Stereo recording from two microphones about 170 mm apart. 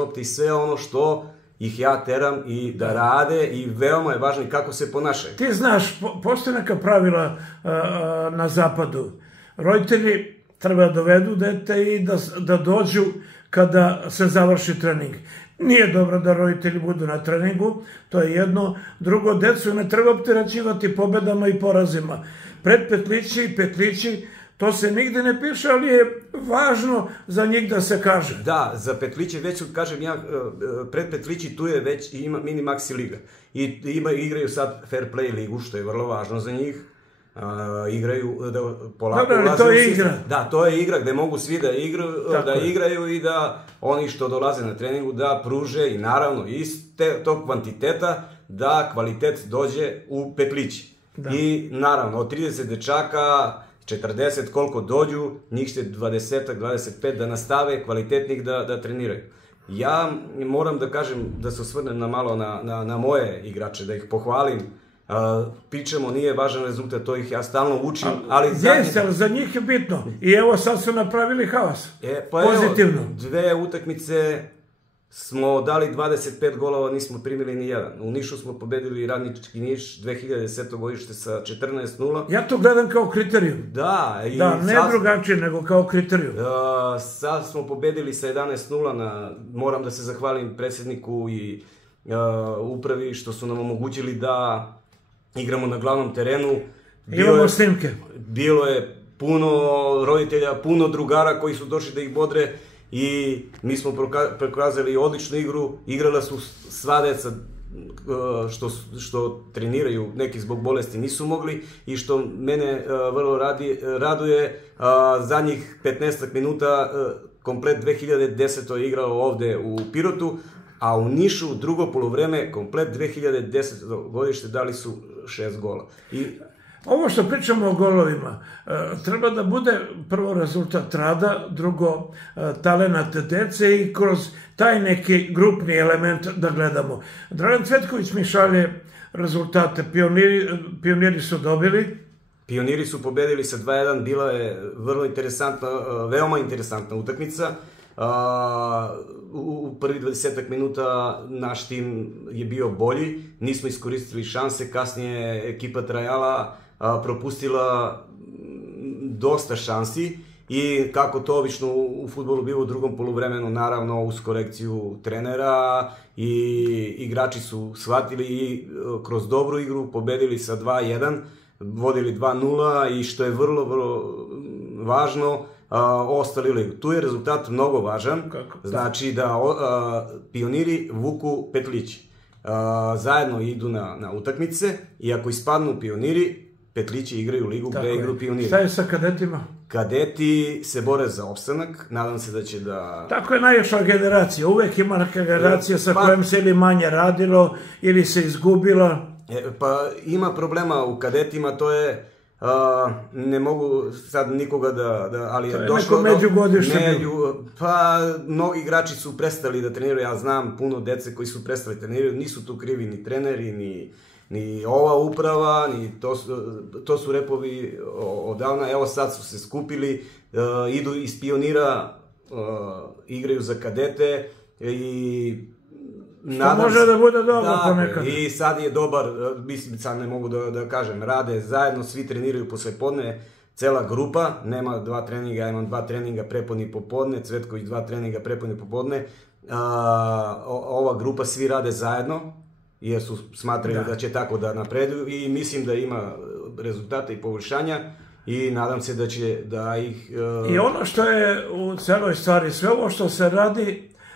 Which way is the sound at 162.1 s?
Centre (ahead or behind).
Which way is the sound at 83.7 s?
5° left (ahead or behind).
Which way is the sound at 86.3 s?
Centre (ahead or behind).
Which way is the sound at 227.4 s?
Centre (ahead or behind).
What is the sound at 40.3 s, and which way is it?
A man's voice, centre (ahead or behind).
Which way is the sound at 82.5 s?
15° right (ahead or behind).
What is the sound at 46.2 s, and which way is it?
A man's voice, centre (ahead or behind).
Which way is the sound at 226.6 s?
15° left (ahead or behind).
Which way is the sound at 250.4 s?
20° left (ahead or behind).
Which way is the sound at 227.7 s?
15° left (ahead or behind).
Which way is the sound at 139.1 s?
20° right (ahead or behind).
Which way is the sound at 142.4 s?
Centre (ahead or behind).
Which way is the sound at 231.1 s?
Centre (ahead or behind).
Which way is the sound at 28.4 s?
Centre (ahead or behind).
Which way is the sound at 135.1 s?
15° right (ahead or behind).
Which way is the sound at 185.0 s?
Centre (ahead or behind).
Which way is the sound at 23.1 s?
20° right (ahead or behind).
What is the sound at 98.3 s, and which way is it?
Speech, centre (ahead or behind).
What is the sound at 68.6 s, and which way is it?
A man's voice, 20° right (ahead or behind).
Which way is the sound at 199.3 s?
Centre (ahead or behind).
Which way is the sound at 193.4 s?
15° left (ahead or behind).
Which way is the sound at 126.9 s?
25° right (ahead or behind).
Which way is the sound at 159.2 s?
Centre (ahead or behind).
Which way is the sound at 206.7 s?
Centre (ahead or behind).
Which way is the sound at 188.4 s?
15° right (ahead or behind).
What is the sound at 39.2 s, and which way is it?
Speech, 20° right (ahead or behind).